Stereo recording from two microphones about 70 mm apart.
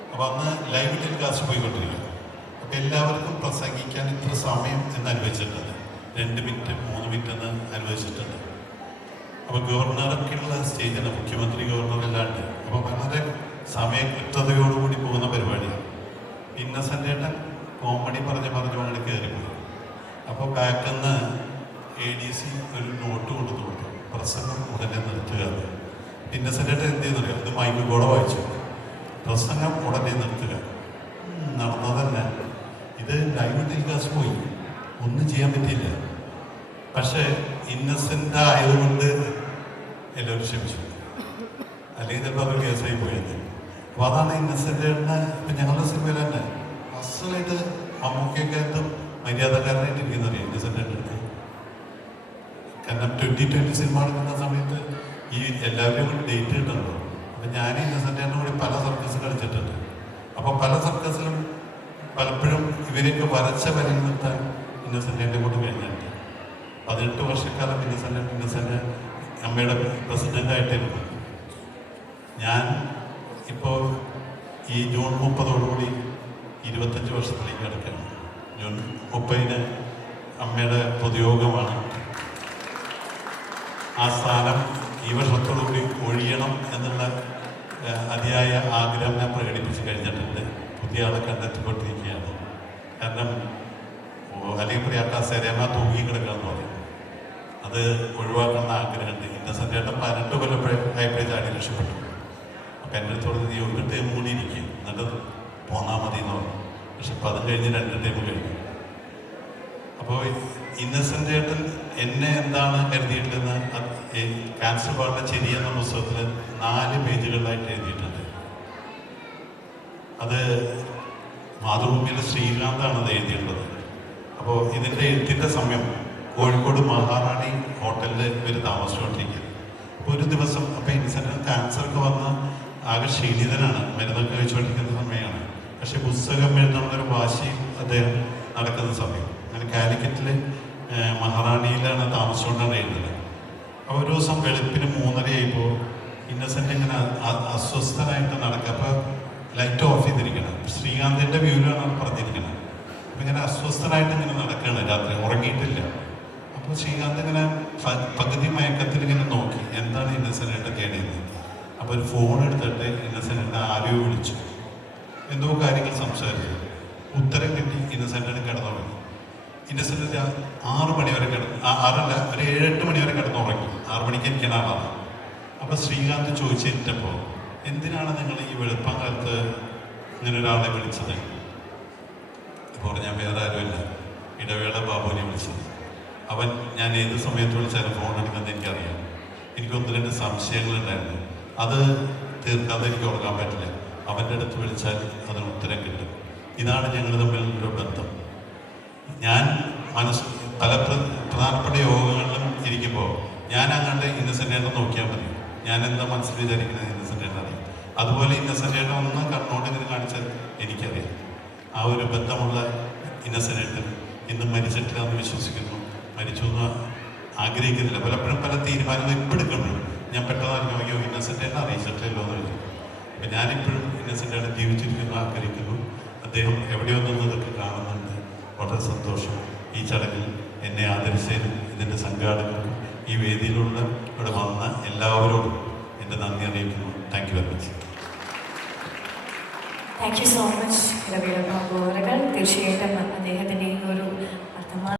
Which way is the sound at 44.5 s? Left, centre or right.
Centre.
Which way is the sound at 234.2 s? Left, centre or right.
Centre.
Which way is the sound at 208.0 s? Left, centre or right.
Centre.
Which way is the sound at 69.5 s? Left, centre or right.
Centre.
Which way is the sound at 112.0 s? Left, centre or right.
Centre.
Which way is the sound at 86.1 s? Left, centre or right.
Left.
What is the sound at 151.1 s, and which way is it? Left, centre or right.
A man's voice, centre.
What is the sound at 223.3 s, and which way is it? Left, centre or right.
A man's voice, centre.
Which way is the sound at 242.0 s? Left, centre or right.
Right.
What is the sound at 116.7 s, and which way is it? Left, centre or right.
A man's voice, centre.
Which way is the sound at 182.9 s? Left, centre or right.
Centre.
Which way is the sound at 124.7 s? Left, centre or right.
Centre.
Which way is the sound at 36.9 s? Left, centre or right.
Centre.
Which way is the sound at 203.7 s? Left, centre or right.
Centre.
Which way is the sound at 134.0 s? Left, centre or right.
Centre.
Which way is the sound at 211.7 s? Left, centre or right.
Centre.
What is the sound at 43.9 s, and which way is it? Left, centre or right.
A man's voice, centre.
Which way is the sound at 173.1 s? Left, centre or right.
Centre.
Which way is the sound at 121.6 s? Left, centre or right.
Centre.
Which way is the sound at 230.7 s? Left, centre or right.
Centre.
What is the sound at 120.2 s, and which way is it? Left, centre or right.
A man's voice, centre.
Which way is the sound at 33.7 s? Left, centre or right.
Centre.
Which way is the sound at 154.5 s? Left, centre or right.
Centre.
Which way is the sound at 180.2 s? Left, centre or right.
Centre.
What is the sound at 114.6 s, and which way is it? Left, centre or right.
A man's voice, left.